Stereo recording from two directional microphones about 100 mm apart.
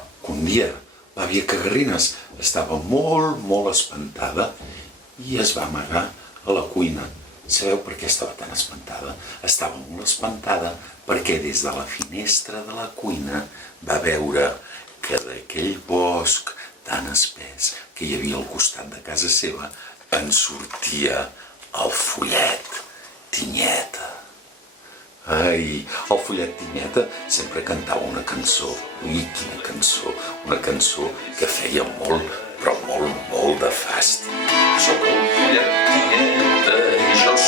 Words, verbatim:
Un dia, l'àvia Cagarrines estava molt, molt espantada i es va amagar a la cuina. Sabeu per què estava tan espantada? Estava molt espantada perquè des de la finestra de la cuina va veure que d'aquell bosc tan espès que hi havia al costat de casa seva en sortia el follet Tinyeta. Ai, el follet Tinyeta sempre cantava una cançó. Ui, quina cançó! Una cançó que feia molt, però molt, molt de fàstic. Soc el follet Tinyeta i jo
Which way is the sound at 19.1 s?
25° left (ahead or behind).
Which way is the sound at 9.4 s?
25° left (ahead or behind).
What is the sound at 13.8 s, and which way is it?
Speech, 25° left (ahead or behind).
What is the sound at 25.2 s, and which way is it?
Speech, 25° left (ahead or behind).